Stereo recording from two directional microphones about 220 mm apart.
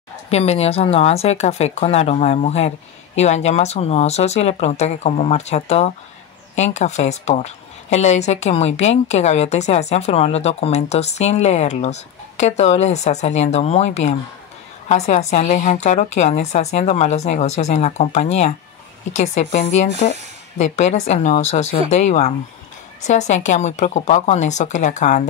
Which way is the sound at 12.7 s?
30° left (ahead or behind).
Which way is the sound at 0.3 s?
30° left (ahead or behind).